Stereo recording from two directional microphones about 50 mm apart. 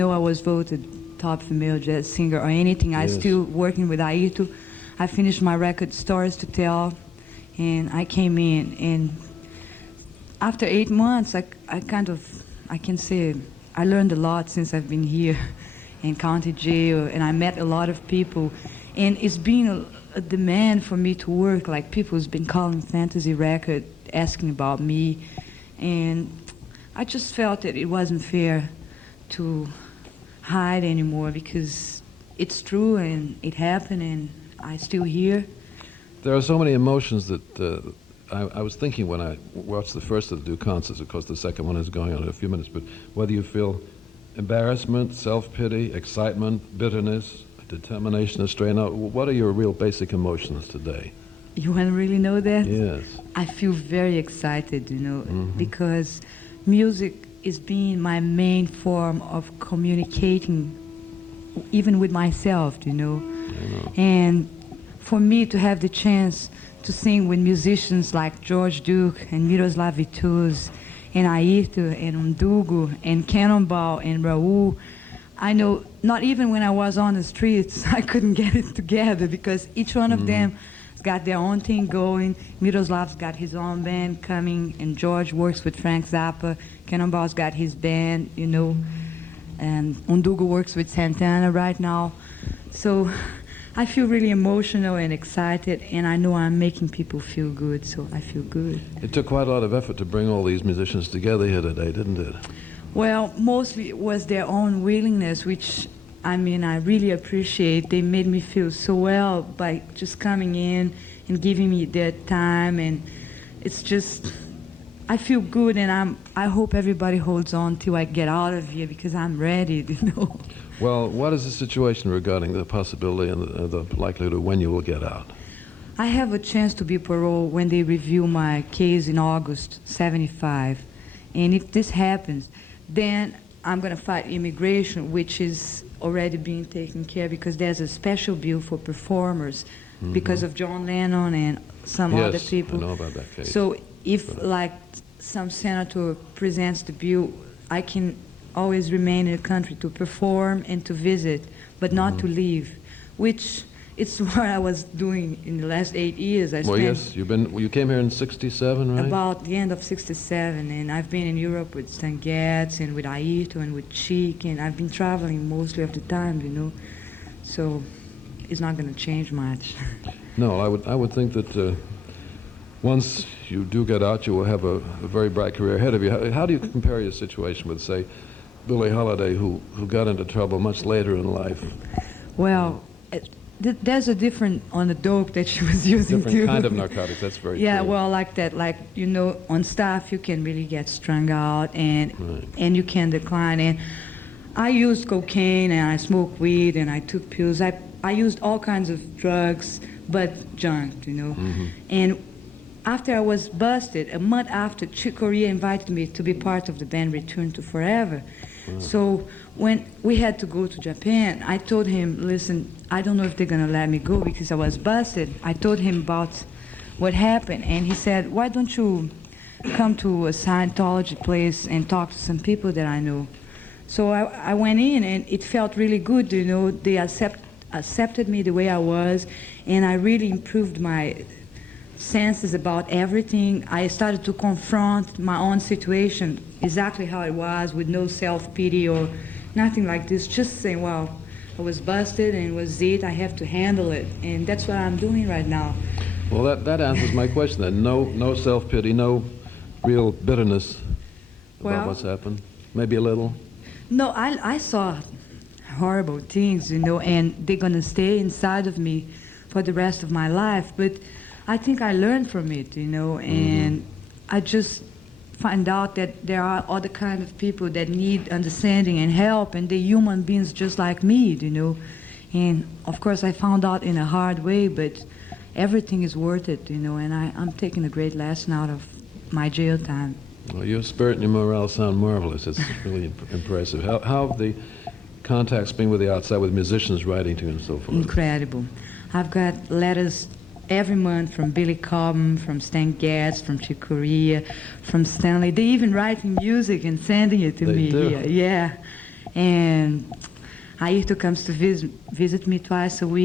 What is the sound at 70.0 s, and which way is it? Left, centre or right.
Speech, left.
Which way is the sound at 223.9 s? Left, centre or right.
Left.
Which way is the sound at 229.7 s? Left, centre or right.
Left.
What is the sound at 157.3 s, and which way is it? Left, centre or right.
A woman's voice, left.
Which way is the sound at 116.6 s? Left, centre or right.
Left.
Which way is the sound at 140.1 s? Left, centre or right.
Left.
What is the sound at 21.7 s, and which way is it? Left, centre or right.
Speech, left.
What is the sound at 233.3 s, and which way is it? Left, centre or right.
Speech, left.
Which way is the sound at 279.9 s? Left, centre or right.
Left.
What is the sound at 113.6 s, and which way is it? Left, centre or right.
Speech, left.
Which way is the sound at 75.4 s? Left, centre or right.
Left.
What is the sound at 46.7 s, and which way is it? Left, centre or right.
Speech, left.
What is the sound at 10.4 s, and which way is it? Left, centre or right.
Speech, left.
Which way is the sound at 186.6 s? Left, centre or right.
Left.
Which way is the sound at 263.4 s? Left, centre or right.
Left.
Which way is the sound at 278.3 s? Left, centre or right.
Left.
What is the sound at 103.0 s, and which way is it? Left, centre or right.
Speech, left.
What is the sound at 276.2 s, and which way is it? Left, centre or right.
Speech, left.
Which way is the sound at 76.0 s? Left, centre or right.
Left.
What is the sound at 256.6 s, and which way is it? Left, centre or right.
Speech, left.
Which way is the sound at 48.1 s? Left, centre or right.
Left.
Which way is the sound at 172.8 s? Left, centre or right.
Left.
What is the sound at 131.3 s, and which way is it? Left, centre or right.
Speech, left.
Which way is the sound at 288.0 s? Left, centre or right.
Left.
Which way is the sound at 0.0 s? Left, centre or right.
Left.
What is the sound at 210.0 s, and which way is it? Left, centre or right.
Speech, left.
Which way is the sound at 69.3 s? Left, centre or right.
Left.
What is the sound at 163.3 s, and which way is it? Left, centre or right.
Speech, left.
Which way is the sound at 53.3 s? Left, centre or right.
Left.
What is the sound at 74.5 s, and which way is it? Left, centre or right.
Speech, left.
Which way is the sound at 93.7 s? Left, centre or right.
Left.